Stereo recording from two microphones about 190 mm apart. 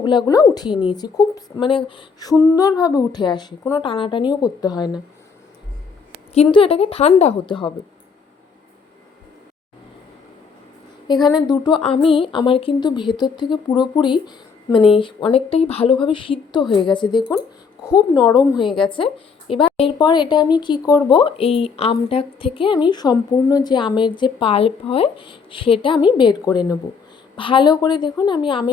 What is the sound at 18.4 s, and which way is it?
Speech, 25° left (ahead or behind).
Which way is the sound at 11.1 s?
25° left (ahead or behind).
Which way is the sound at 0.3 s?
20° left (ahead or behind).